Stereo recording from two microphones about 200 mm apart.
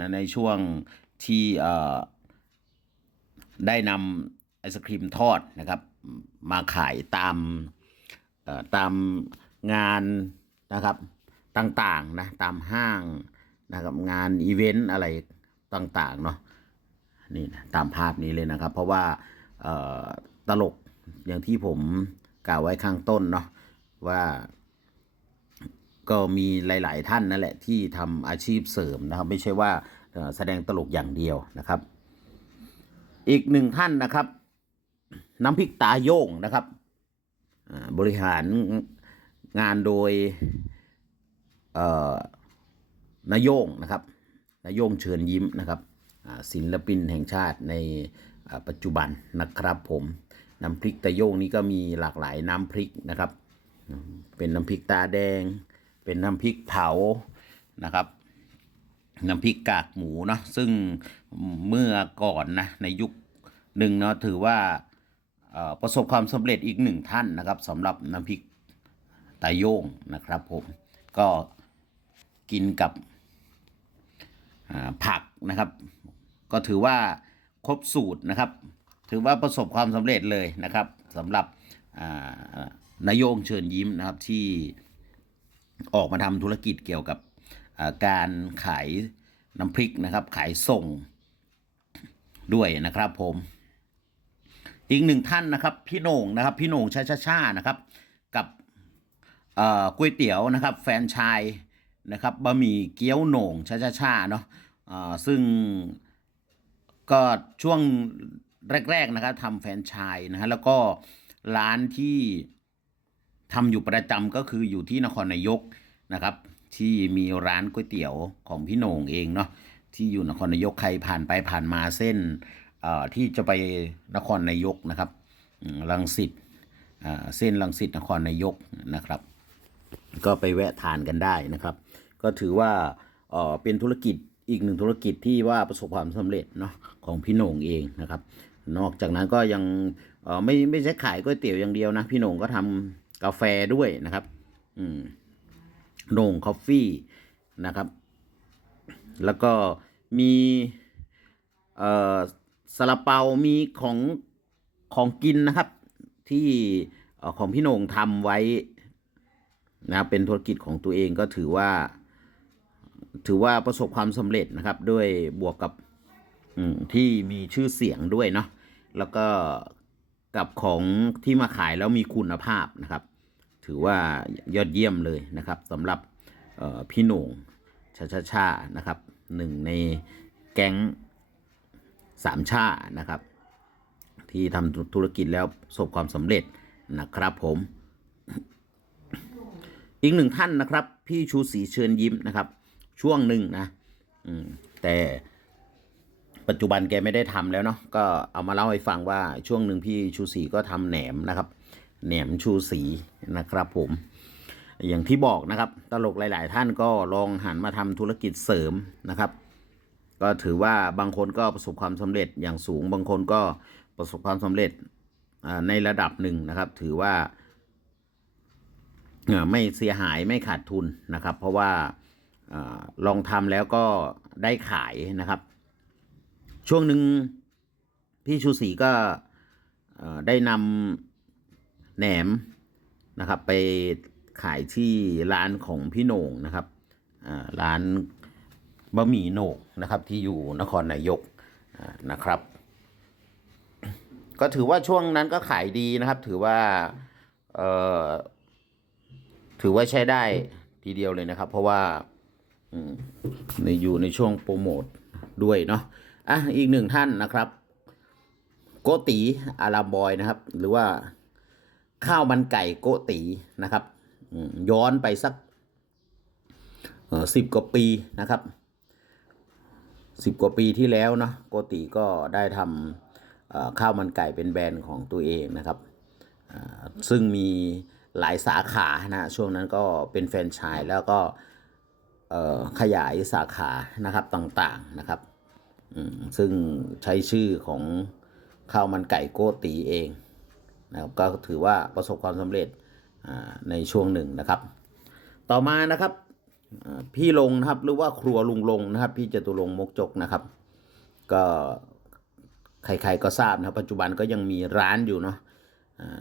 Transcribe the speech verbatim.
ในช่วงที่ได้นำไอศครีมทอดนะครับมาขายตามตามงานนะครับต่างๆนะตามห้างนะครับงานอีเวนต์อะไรต่างๆเนาะนี่นะตามภาพนี้เลยนะครับเพราะว่าตลกอย่างที่ผมกล่าวไว้ข้างต้นเนาะว่าก็มีหลายๆท่านนั่นแหละที่ทำอาชีพเสริมนะครับไม่ใช่ว่าแสดงตลกอย่างเดียวนะครับอีกหนึ่งท่านนะครับน้ำพริกตาโย่งนะครับบริหารงานโดยนายโย่งนะครับนายโย่งเชิญยิ้มนะครับศิลปินแห่งชาติในปัจจุบันนะครับผมน้ำพริกตาโย่งนี้ก็มีหลากหลายน้ำพริกนะครับเป็นน้ำพริกตาแดงเป็นน้ำพริกเผานะครับน้ำพริกกากหมูเนาะซึ่งเมื่อก่อนนะในยุคหนึ่งเนาะถือว่าประสบความสำเร็จอีกหนึ่งท่านนะครับสำหรับน้ำพริกตาโย่งนะครับผมก็กินกับผักนะครับก็ถือว่าครบสูตรนะครับถือว่าประสบความสำเร็จเลยนะครับสำหรับนายโย่งเชิญยิ้มนะครับที่ออกมาทำธุรกิจเกี่ยวกับการขายน้ำพริกนะครับขายส่งด้วยนะครับผมอีกหนึ่งท่านนะครับพี่โหน่งนะครับพี่โหน่งชาชาชานะครับกับก๋วยเตี๋ยวนะครับแฟรนไชส์นะครับบะหมี่เกี๊ยวโหน่งชาชาชาเนาะซึ่งก็ช่วงแรกๆนะครับทำแฟรนไชส์นะฮะแล้วก็ร้านที่ทำอยู่ประจำก็คืออยู่ที่นครนายกนะครับที่มีร้านก๋วยเตี๋ยวของพี่โหน่งเองเนาะที่อยู่นครนายกใครผ่านไปผ่านมาเส้นที่จะไปนครนายกนะครับรังสิตเส้นรังสิตนครนายกนะครับก็ไปแวะทานกันได้นะครับก็ถือว่าเป็นธุรกิจอีกหนึ่งธุรกิจที่ว่าประสบความสำเร็จเนาะของพี่โหน่งเองนะครับนอกจากนั้นก็ยังไม่ไม่ใช่ขายก๋วยเตี๋ยวอย่างเดียวนะพี่โหน่งก็ทำกาแฟด้วยนะครับอืมโหน่งคอฟฟี่นะครับแล้วก็มีเอ่อซาลาเปามีของของกินนะครับที่ของพี่โหน่งทำไว้ นะเป็นธุรกิจของตัวเองก็ถือว่าถือว่าประสบความสำเร็จนะครับด้วยบวกกับที่มีชื่อเสียงด้วยเนาะแล้วก็กับของที่มาขายแล้วมีคุณภาพนะครับถือว่ายอดเยี่ยมเลยนะครับสำหรับพี่โหน่งชาชาชานะครับหนึ่งในแก๊งสามชานะครับที่ทำธุรกิจแล้วประสบความสำเร็จนะครับผมอีกหนึ่งท่านนะครับพี่ชูศรีเชิญยิ้มนะครับช่วงหนึ่งนะแต่ปัจจุบันแกไม่ได้ทำแล้วเนาะก็เอามาเล่าให้ฟังว่าช่วงหนึ่งพี่ชูศรีก็ทำแหนมนะครับแหนมชูศรีนะครับผมอย่างที่บอกนะครับตลกหลายๆท่านก็ลองหันมาทำธุรกิจเสริมนะครับก็ถือว่าบางคนก็ประสบความสำเร็จอย่างสูงบางคนก็ประสบความสำเร็จในระดับหนึ่งนะครับถือว่าไม่เสียหายไม่ขาดทุนนะครับเพราะว่าลองทำแล้วก็ได้ขายนะครับช่วงหนึ่งพี่ชูศรีก็ได้นำแหนมนะครับไปขายที่ร้านของพี่โหน่งนะครับร้านบะหมี่โหน่งนะครับที่อยู่นครนายกนะครับก็ถือว่าช่วงนั้นก็ขายดีนะครับถือว่าเอ่อถือว่าใช้ได้ทีเดียวเลยนะครับเพราะว่าในอยู่ในช่วงโปรโมทด้วยเนาะอ่ะอีกหนึ่งท่านนะครับโกติอารามบอยนะครับหรือว่าข้าวมันไก่โกตินะครับย้อนไปสักสิบกว่าปีนะครับสิบกว่าปีที่แล้วเนาะโกติก็ได้ทำข้าวมันไก่เป็นแบรนด์ของตัวเองนะครับซึ่งมีหลายสาขานะช่วงนั้นก็เป็นแฟรนไชส์แล้วก็ขยายสาขานะครับต่างๆนะครับซึ่งใช้ชื่อของข้าวมันไก่โกติเองนะครับก็ถือว่าประสบความสำเร็จในช่วงหนึ่งนะครับต่อมานะครับพี่ลงนะครับหรือว่าครัวลุงลงนะครับพี่จตุรงค์มกจกนะครับก็ใครๆก็ทราบนะปัจจุบันก็ยังมีร้านอยู่เนาะ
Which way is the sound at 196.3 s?
10° right (ahead or behind).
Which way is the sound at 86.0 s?
15° right (ahead or behind).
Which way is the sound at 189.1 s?
10° right (ahead or behind).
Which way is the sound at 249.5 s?
5° left (ahead or behind).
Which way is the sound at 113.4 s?
10° right (ahead or behind).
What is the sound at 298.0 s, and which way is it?
Speech, 5° right (ahead or behind).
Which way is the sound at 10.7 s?
30° right (ahead or behind).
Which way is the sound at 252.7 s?
10° left (ahead or behind).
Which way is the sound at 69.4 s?
10° right (ahead or behind).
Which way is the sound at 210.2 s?
10° right (ahead or behind).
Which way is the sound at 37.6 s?
15° right (ahead or behind).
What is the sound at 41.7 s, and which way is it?
Speech, 15° right (ahead or behind).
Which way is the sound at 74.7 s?
10° right (ahead or behind).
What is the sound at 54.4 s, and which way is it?
Speech, 20° right (ahead or behind).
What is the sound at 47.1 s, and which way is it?
Speech, 15° right (ahead or behind).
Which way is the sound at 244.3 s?
5° right (ahead or behind).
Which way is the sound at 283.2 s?
10° right (ahead or behind).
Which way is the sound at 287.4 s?
5° right (ahead or behind).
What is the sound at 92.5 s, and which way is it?
Speech, 10° right (ahead or behind).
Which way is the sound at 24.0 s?
15° right (ahead or behind).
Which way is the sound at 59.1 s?
5° right (ahead or behind).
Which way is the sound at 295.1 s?
10° right (ahead or behind).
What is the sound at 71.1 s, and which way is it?
Speech, 5° right (ahead or behind).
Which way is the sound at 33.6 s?
10° right (ahead or behind).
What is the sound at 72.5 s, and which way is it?
Speech, 5° right (ahead or behind).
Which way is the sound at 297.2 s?
15° right (ahead or behind).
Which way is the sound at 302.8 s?
5° right (ahead or behind).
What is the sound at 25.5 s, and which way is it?
Speech, 20° right (ahead or behind).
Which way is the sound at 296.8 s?
5° right (ahead or behind).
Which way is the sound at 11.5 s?
10° right (ahead or behind).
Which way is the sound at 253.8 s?
5° right (ahead or behind).